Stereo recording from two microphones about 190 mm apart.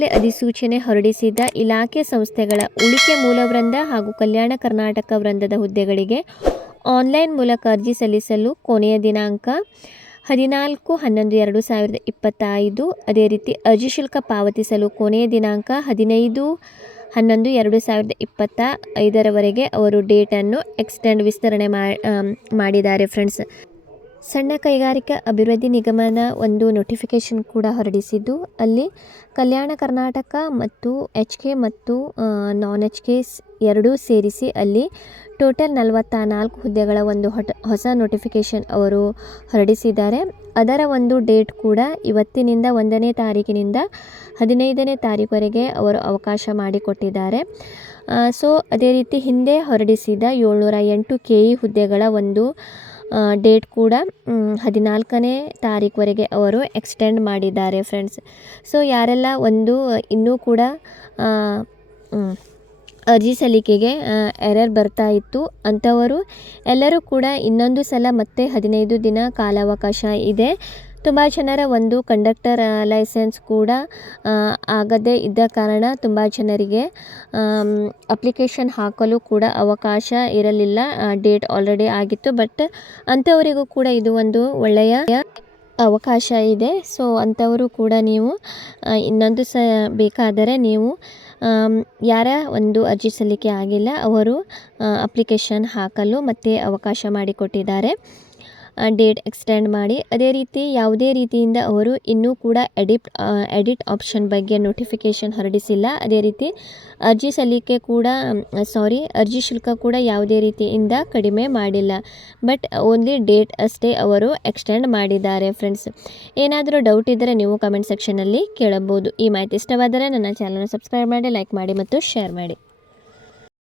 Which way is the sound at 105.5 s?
20° left (ahead or behind).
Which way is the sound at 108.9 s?
75° left (ahead or behind).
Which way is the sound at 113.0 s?
70° left (ahead or behind).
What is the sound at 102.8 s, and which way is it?
Speech, 80° left.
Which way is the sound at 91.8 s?
20° left (ahead or behind).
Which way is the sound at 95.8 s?
20° left (ahead or behind).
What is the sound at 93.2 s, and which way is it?
Speech, 20° left (ahead or behind).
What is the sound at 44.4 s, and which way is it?
Speech, 15° left (ahead or behind).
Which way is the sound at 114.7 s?
25° left (ahead or behind).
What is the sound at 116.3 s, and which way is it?
A woman's voice, 65° left (ahead or behind).